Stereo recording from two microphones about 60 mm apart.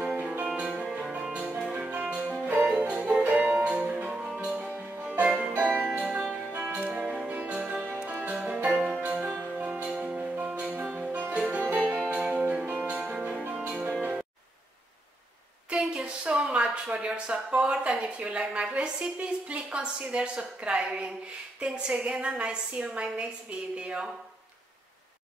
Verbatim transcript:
Thank you so much for your support, and if you like my recipes, please consider subscribing. Thanks again, and I see you in my next video.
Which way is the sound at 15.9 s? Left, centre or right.
Centre.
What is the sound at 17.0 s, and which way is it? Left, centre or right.
A woman's voice, centre.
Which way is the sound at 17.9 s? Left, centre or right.
Right.